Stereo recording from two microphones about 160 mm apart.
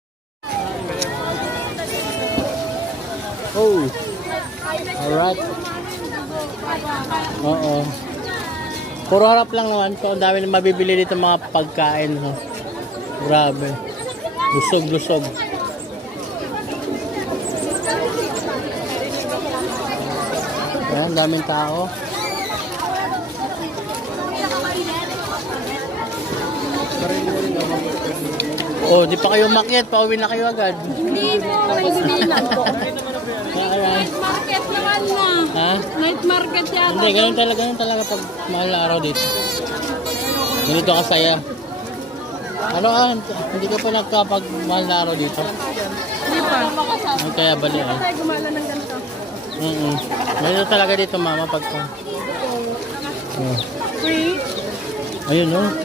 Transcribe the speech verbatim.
Oh. Alright. Oo. Puro harap lang naman. So, ang dami na mabibili dito mga pagkain. Oh. Grabe. Lusog-lusog. Ayan, daming tao. Oh, di pa kayo umakyat, pauwi na kayo agad. Hindi po, hindi lang po. Night market naman na. Ha? Night market yata. Hindi, ganun talaga, ganun talaga pag mahal na araw dito. Ganito kasaya. Ano ah, hindi ka pa nagkapag mahal na araw dito? Hindi pa. Ay, kaya bali ah. Hindi gumala ng ganito. Mm-mm. Ganito talaga dito mama pagka. Oh. Free? Ayun oh.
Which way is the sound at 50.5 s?
25° left (ahead or behind).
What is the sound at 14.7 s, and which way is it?
A man's voice, 50° left (ahead or behind).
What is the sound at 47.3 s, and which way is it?
Speech, 30° left (ahead or behind).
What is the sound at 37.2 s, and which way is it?
Speech, 40° left (ahead or behind).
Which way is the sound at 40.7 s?
35° left (ahead or behind).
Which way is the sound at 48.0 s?
10° left (ahead or behind).